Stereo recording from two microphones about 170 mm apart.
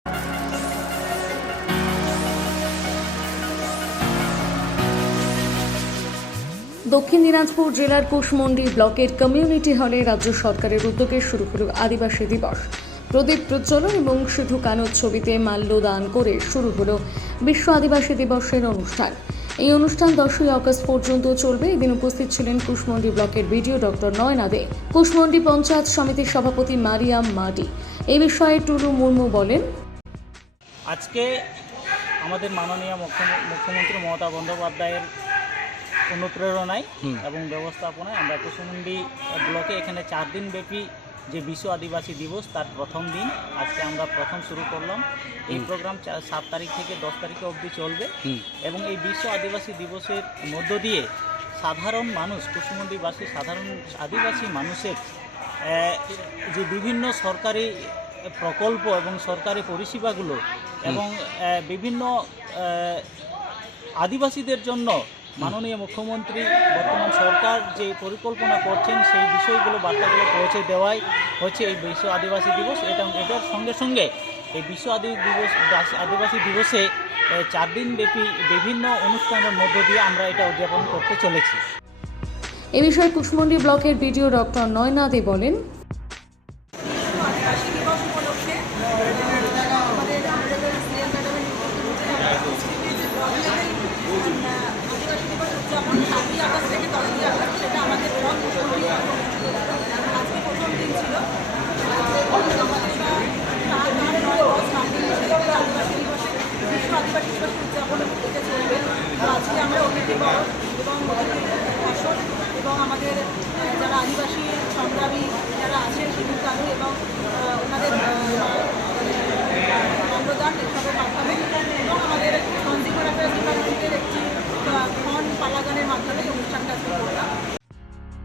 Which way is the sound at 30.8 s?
10° right (ahead or behind).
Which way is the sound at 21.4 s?
20° left (ahead or behind).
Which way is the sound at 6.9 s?
15° left (ahead or behind).